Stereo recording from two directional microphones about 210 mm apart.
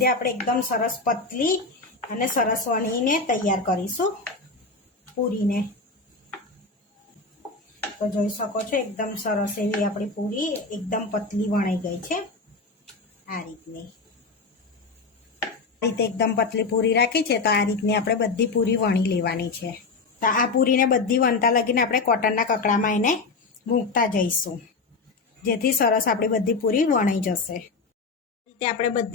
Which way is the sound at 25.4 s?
45° left (ahead or behind).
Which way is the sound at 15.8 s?
55° left (ahead or behind).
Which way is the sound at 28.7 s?
30° left (ahead or behind).